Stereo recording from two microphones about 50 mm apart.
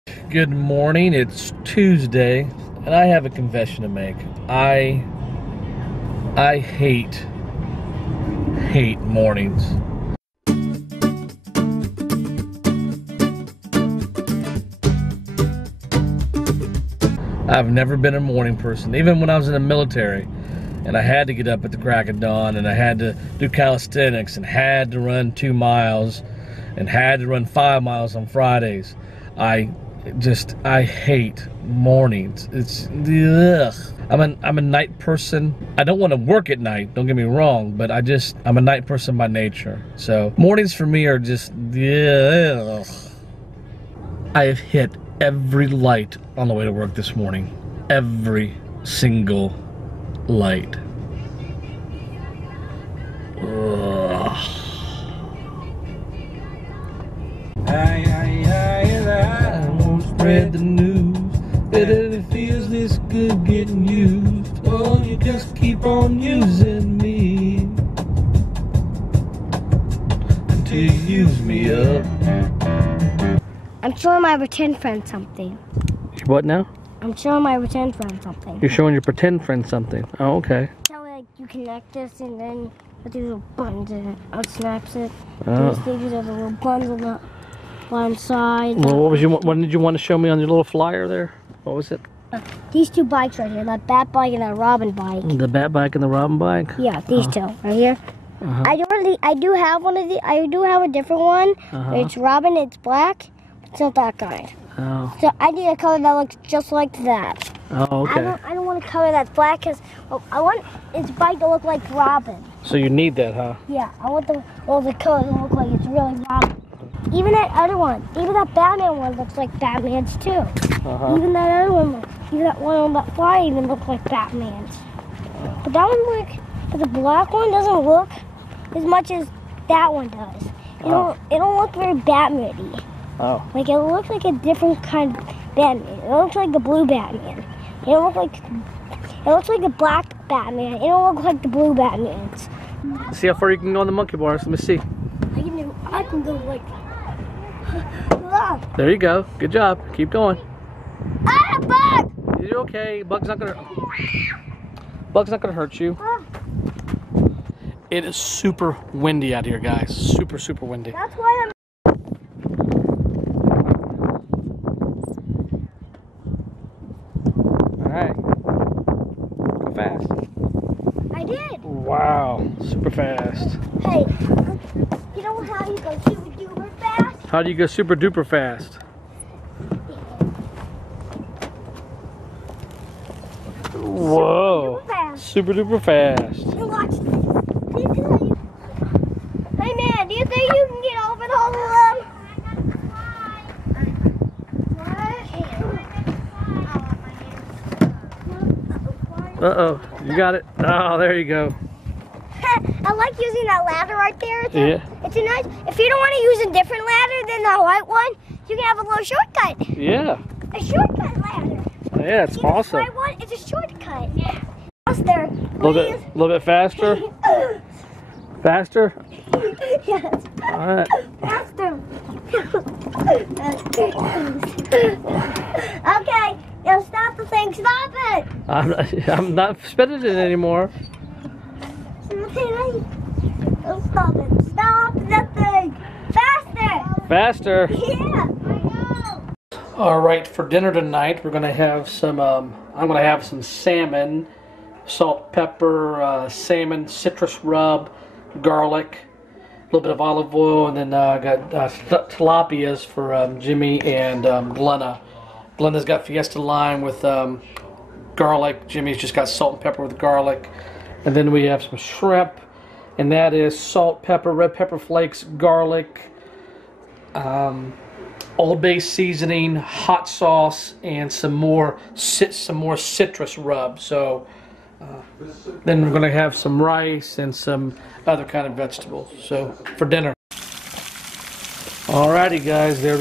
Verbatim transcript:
Good morning. It's Tuesday, and I have a confession to make. I I hate hate mornings. I've never been a morning person. Even when I was in the military, and I had to get up at the crack of dawn, and I had to do calisthenics, and had to run two miles, and had to run five miles on Fridays. I just, I hate mornings. It's, ugh. I'm a, I'm a night person. I don't want to work at night, don't get me wrong, but I just, I'm a night person by nature. So mornings for me are just, ugh. I have hit every light on the way to work this morning. Every single light. Ugh. Aye, aye, aye, I won't spread the news, but if it feels this good getting used, oh, you just keep on using me until you use me up. I'm showing my pretend friend something. What now? I'm showing my pretend friend something. You're showing your pretend friend something. Oh, okay. So like you connect this and then put these little buttons in it. It snaps it. Oh. So these are the little buttons on the one side. Well, what was you? What did you want to show me on your little flyer there? What was it? Uh, these two bikes right here, that Bat bike and that Robin bike. The Bat bike and the Robin bike? Yeah, these uh-huh. two right here. Uh-huh. I do really, I do have one of the. I do have a different one. Uh-huh. It's Robin. It's black. It's not that kind. Oh. So I need a color that looks just like that. Oh, okay. I don't, I don't want a color that's black because well, I want its bike to look like Robin. So you need that, huh? Yeah, I want the well the color to look like it's really Robin. Even that other one, even that Batman one looks like Batman's too. Uh-huh. Even that other one, even that one on that fly even looks like Batman's. But that one, like, but the black one doesn't look as much as that one does. It oh. don't, it don't look very Batman-y. Oh. Like it looks like a different kind of Batman. It looks like the blue Batman. It don't look like it looks like the black Batman. It don't look like the blue Batmans. See how far you can go on the monkey bars. Let me see. I can do, I can go like that. There you go. Good job. Keep going. Ah, bug! You're okay. Bug's not gonna Bug's not gonna hurt you. Ah. It is super windy out here, guys. Super, super windy. That's why I'm Alright. Go fast. I did. Wow. Super fast. Hey, you know how you go super duper fast? How do you go super duper fast? Whoa. Super duper fast. Super duper fast. You watch this. Hey man, do you think you can get over all of them? Uh-oh, you got it. Oh, there you go. I like using that ladder right there. It's a, yeah. It's a nice, if you don't want to use a different ladder than the white one, you can have a little shortcut. Yeah. A shortcut ladder. Yeah, it's awesome. The white one, it's a shortcut. Yeah. Faster. A little bit, a little bit faster. Faster? Yes. All right. Faster. Okay. Now stop the thing, stop it! I'm not, I'm not spinning it anymore. Stop it, stop the thing! Faster! Faster! Yeah! Alright, for dinner tonight we're gonna have some, um, I'm gonna have some salmon, salt, pepper, uh, salmon, citrus rub, garlic, a little bit of olive oil, and then I uh, got uh, tilapias for um, Jimmy and um, Glenna. Glenda's got Fiesta lime with um, garlic. Jimmy's just got salt and pepper with garlic. And then we have some shrimp. And that is salt, pepper, red pepper flakes, garlic, um, Old Bay seasoning, hot sauce, and some more some more citrus rub. So uh, then we're going to have some rice and some other kind of vegetables. So for dinner. Alrighty guys, there.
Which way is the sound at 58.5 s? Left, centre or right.
Left.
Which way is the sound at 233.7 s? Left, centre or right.
Centre.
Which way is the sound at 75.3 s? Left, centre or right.
Centre.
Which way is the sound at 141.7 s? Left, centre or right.
Centre.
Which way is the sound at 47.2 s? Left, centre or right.
Centre.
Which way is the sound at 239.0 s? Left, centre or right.
Centre.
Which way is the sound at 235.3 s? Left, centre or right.
Centre.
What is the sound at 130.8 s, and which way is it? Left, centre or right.
Speech, left.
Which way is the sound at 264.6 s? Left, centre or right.
Centre.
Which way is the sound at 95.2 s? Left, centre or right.
Right.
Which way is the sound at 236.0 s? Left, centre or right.
Centre.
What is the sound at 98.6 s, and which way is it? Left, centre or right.
A woman's voice, right.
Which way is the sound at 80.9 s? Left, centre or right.
Right.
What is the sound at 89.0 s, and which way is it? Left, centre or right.
Speech, centre.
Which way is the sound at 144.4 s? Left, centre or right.
Centre.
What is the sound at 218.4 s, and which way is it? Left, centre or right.
Speech, right.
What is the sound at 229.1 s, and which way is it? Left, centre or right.
Speech, centre.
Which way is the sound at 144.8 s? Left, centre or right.
Centre.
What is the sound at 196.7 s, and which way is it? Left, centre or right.
Run, centre.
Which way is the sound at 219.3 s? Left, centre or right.
Right.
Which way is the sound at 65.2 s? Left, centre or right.
Centre.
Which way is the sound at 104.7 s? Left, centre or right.
Centre.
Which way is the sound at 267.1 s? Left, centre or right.
Centre.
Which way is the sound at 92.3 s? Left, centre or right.
Centre.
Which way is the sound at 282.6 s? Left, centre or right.
Centre.